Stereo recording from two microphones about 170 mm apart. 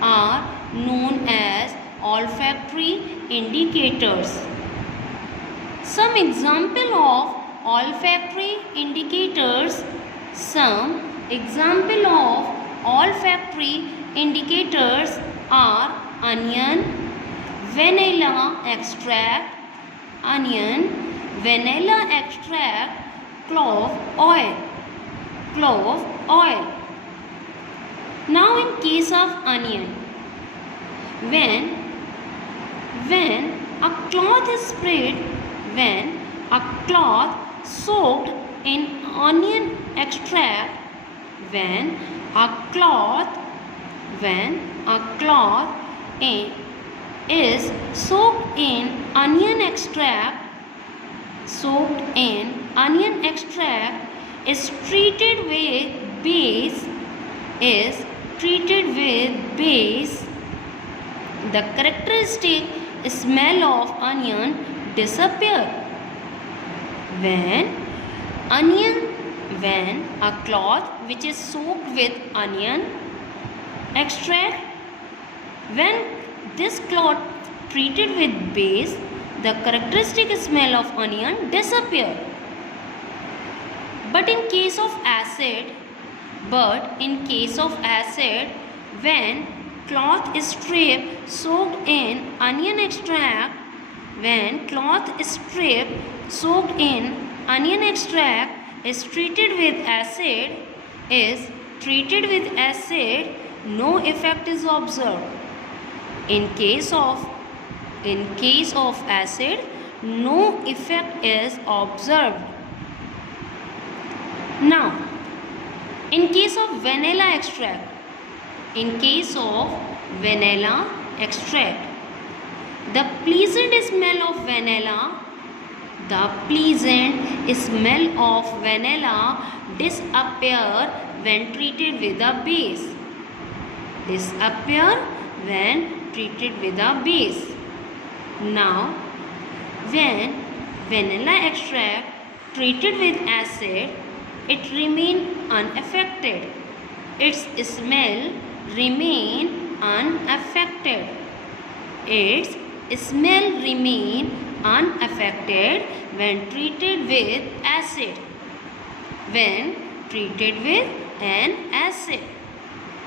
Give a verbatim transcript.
are known as olfactory indicators. Some example of olfactory indicators. Some example of olfactory indicators are onion, vanilla extract, onion, vanilla extract, clove oil, clove oil. Now in case of onion, when when a cloth is sprayed, when a cloth soaked in onion extract, when a cloth when a cloth in, is soaked in onion extract, soaked in onion extract is treated with base, is treated with base, the characteristic smell of onion disappear. When onion, when a cloth which is soaked with onion extract, when this cloth treated with base, the characteristic smell of onion disappear. But in case of acid, but in case of acid, when cloth strip soaked in onion extract, when cloth strip soaked in onion extract is treated with acid, is treated with acid, no effect is observed. In case of in case of acid, no effect is observed. Now, in case of vanilla extract, in case of vanilla extract, the pleasant smell of vanilla, the pleasant smell of vanilla disappear when treated with a base. Disappear when treated with a base. Now, when vanilla extract treated with acid, it remain unaffected. Its smell remain unaffected. Its smell remain unaffected when treated with acid. When treated with an acid.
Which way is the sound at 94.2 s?
45° left (ahead or behind).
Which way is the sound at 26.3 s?
40° left (ahead or behind).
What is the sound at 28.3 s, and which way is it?
A woman's voice, 40° left (ahead or behind).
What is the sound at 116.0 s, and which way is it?
Speech, 45° left (ahead or behind).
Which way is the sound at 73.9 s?
40° left (ahead or behind).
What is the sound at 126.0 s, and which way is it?
A woman's voice, 45° left (ahead or behind).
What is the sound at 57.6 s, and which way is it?
A woman's voice, 35° left (ahead or behind).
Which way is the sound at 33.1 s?
40° left (ahead or behind).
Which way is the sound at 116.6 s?
45° left (ahead or behind).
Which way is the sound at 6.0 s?
40° left (ahead or behind).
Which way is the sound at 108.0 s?
50° left (ahead or behind).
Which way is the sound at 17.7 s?
40° left (ahead or behind).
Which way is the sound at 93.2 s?
50° left (ahead or behind).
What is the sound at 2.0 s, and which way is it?
A woman's voice, 40° left (ahead or behind).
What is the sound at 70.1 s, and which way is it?
A woman's voice, 40° left (ahead or behind).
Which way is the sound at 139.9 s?
45° left (ahead or behind).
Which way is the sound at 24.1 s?
40° left (ahead or behind).